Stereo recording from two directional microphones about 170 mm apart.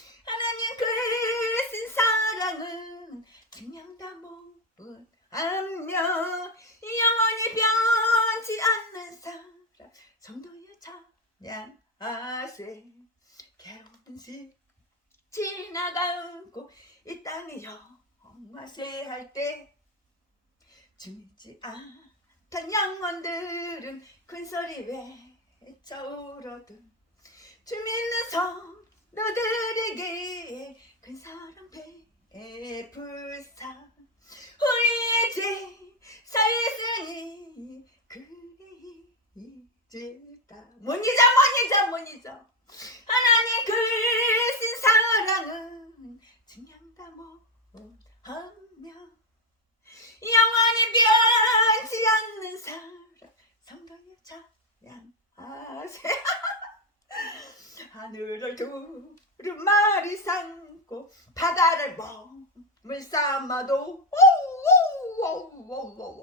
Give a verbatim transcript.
하나님 그리신 사랑은 그냥 다 모은 안며 영원히 변치 않는 사랑 성도여 찬양하세. 괴로운 시 지나가고 이 땅에 영화세할 때 죽지 않던 영혼들은 큰소리 외쳐 울어도 주 믿는 성도들에게 큰 사랑 베푸사 우리의 죄 사했으니 그래 잊을다. 못 잊어 못 잊어 못 잊어. 하나님 그리신 사랑은 그냥 다 못하며 영원히 변치 않는 사랑 성도여 찬양하세. 하늘을 두루마리 삼고 바다를 몸을 삼아도 오오오오오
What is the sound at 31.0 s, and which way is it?
Female singing, 15° left (ahead or behind).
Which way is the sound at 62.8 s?
20° left (ahead or behind).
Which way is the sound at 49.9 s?
20° left (ahead or behind).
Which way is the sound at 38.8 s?
20° left (ahead or behind).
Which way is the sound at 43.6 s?
20° left (ahead or behind).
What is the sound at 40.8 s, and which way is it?
A woman's voice, 20° left (ahead or behind).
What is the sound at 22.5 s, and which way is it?
Speech, 20° left (ahead or behind).